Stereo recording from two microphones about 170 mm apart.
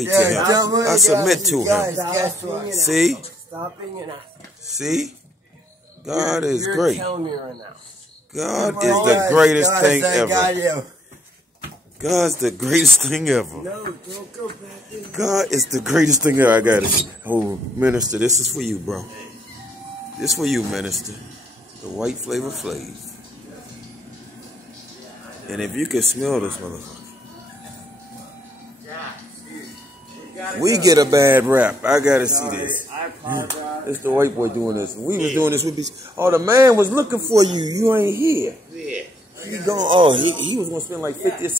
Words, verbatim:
Yeah, I submit to him. See? See? God is great. God is the greatest thing ever. God's the greatest thing ever. God is the greatest thing ever. I got it. Oh, minister, this is for you, bro. This for you, minister. The white flavor Flav. And if you can smell this motherfucker. We get a bad rap. I gotta see this. It's the white boy doing this. We was doing this with these. Oh, the man was looking for you. You ain't here. He gone. Oh, he, he was gonna spend like fifty.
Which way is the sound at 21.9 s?
5° right (ahead or behind).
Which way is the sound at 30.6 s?
20° right (ahead or behind).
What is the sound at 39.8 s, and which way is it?
Speech, 30° right (ahead or behind).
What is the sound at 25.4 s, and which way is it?
Speech, centre (ahead or behind).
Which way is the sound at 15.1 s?
Centre (ahead or behind).